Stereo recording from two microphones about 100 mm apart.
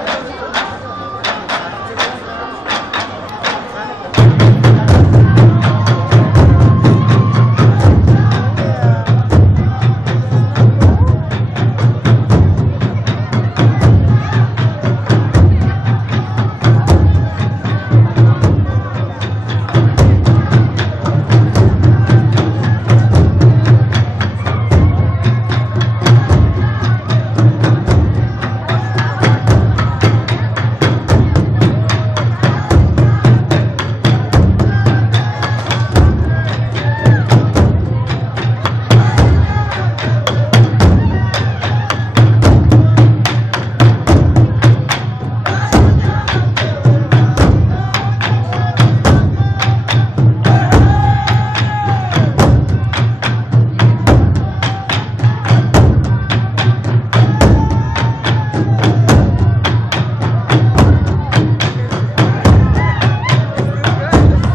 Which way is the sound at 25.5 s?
30° right (ahead or behind).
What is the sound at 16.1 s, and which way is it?
Music, 25° right (ahead or behind).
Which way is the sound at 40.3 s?
25° right (ahead or behind).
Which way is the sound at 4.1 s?
30° right (ahead or behind).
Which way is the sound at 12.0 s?
25° right (ahead or behind).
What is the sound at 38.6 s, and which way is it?
Music, 30° right (ahead or behind).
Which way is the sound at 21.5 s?
20° right (ahead or behind).